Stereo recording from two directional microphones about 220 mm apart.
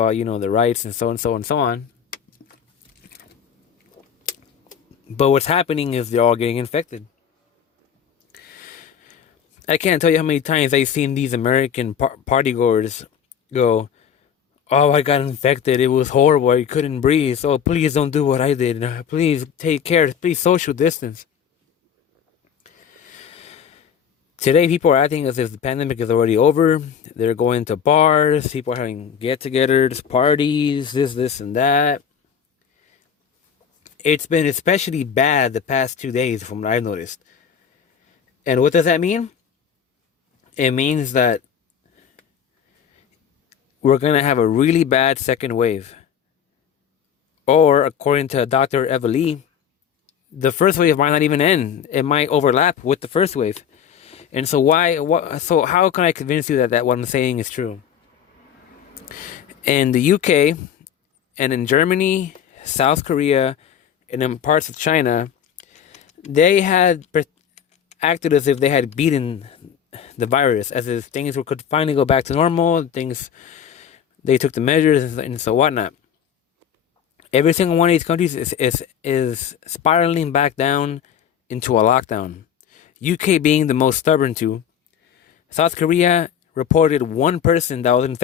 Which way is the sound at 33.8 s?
30° left (ahead or behind).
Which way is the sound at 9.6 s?
30° left (ahead or behind).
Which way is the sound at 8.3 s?
45° left (ahead or behind).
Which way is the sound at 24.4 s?
30° left (ahead or behind).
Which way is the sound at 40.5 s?
35° left (ahead or behind).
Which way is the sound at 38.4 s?
35° left (ahead or behind).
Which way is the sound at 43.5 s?
30° left (ahead or behind).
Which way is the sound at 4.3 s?
30° left (ahead or behind).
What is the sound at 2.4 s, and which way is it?
Keys jangling, 40° left (ahead or behind).